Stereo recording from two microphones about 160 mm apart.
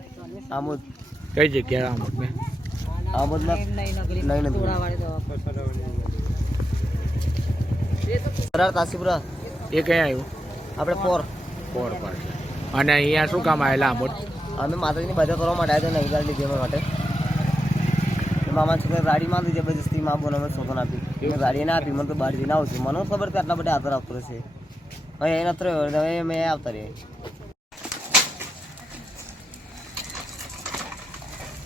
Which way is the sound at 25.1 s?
5° left (ahead or behind).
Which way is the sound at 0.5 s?
10° left (ahead or behind).